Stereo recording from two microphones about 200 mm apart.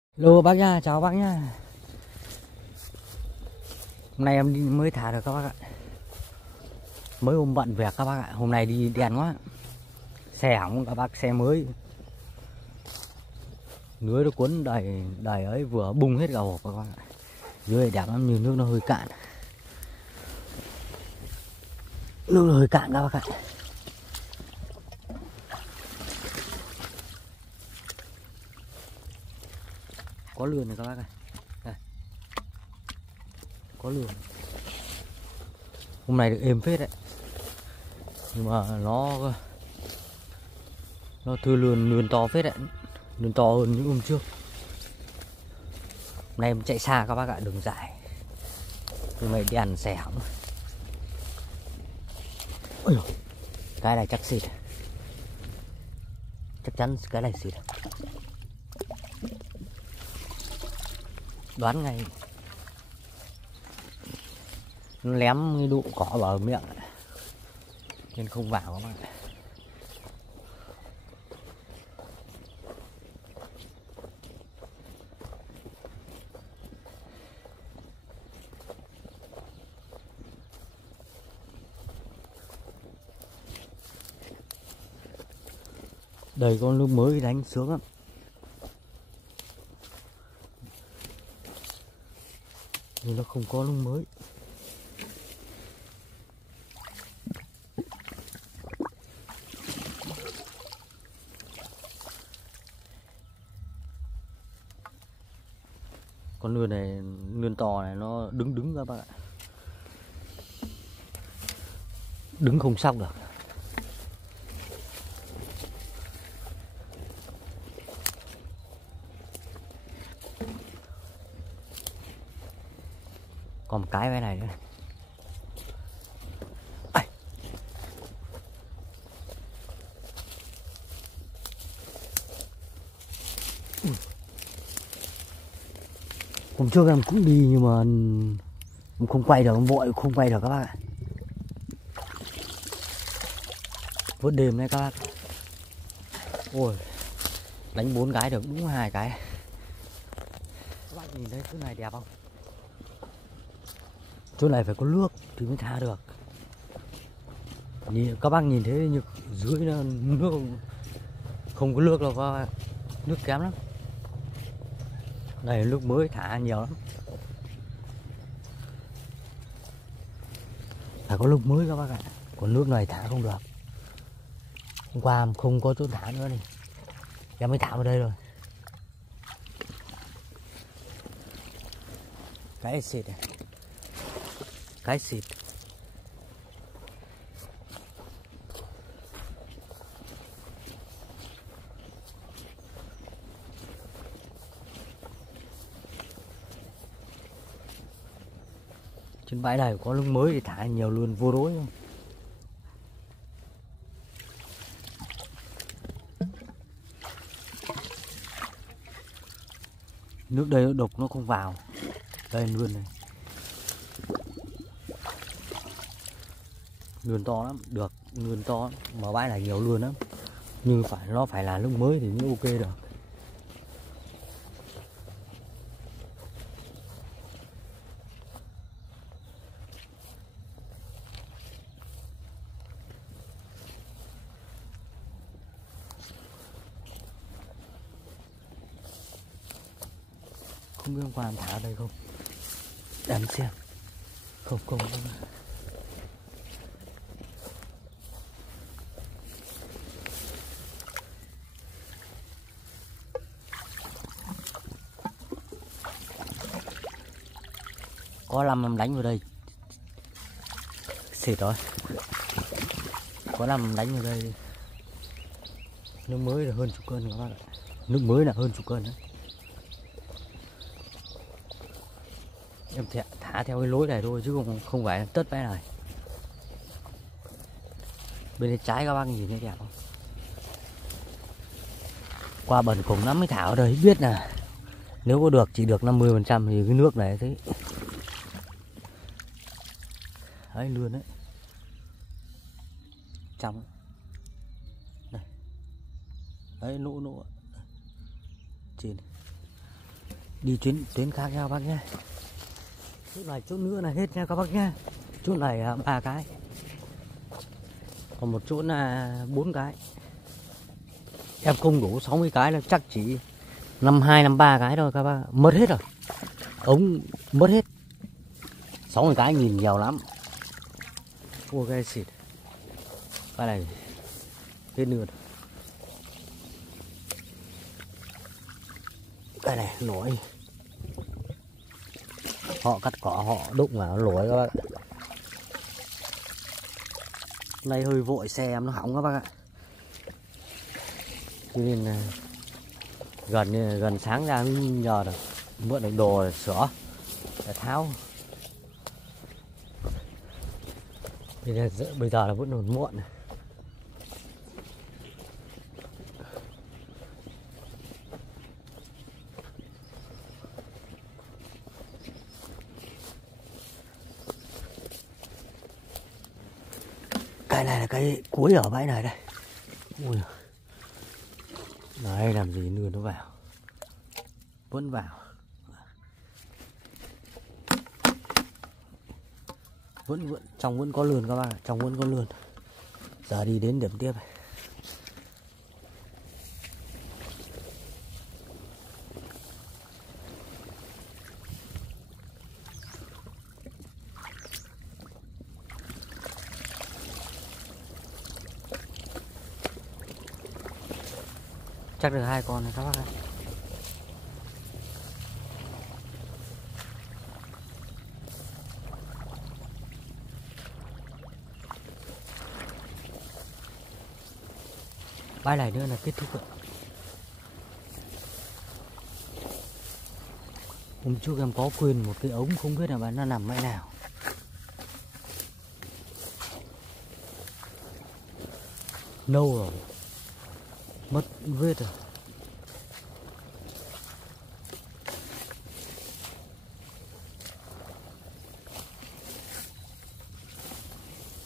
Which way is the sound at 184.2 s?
5° right (ahead or behind).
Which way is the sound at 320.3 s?
15° left (ahead or behind).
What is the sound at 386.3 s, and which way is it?
Boat, 50° left (ahead or behind).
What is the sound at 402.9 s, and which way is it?
Speech, 30° left (ahead or behind).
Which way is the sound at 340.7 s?
50° left (ahead or behind).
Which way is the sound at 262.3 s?
25° left (ahead or behind).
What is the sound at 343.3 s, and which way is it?
Speech, 5° right (ahead or behind).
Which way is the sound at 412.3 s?
15° left (ahead or behind).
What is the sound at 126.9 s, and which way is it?
Walk, 10° left (ahead or behind).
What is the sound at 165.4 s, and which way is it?
Speech, centre (ahead or behind).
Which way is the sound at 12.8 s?
20° left (ahead or behind).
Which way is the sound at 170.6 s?
10° left (ahead or behind).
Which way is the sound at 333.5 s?
25° right (ahead or behind).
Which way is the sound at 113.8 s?
55° left (ahead or behind).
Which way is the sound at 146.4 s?
Centre (ahead or behind).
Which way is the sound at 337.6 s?
10° right (ahead or behind).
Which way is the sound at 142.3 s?
30° left (ahead or behind).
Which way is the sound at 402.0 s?
Centre (ahead or behind).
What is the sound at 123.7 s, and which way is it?
Speech, 10° left (ahead or behind).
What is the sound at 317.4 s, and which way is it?
Speech, 20° right (ahead or behind).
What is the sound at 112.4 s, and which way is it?
Speech, 5° right (ahead or behind).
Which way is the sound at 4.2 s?
5° left (ahead or behind).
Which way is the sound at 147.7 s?
5° right (ahead or behind).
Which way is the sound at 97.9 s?
20° left (ahead or behind).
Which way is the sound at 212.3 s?
10° right (ahead or behind).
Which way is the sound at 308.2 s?
5° left (ahead or behind).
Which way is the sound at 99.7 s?
35° left (ahead or behind).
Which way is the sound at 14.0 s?
5° left (ahead or behind).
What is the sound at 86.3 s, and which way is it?
Speech, 25° left (ahead or behind).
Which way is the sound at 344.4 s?
20° left (ahead or behind).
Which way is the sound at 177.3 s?
5° left (ahead or behind).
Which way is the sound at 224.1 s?
30° left (ahead or behind).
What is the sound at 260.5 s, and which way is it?
Trickle, 10° right (ahead or behind).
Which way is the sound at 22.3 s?
5° right (ahead or behind).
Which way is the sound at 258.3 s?
Centre (ahead or behind).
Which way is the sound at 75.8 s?
25° left (ahead or behind).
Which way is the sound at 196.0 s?
30° left (ahead or behind).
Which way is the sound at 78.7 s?
20° left (ahead or behind).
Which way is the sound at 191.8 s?
30° left (ahead or behind).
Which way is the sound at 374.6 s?
15° right (ahead or behind).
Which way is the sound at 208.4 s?
5° left (ahead or behind).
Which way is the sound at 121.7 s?
25° left (ahead or behind).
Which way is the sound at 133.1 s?
35° left (ahead or behind).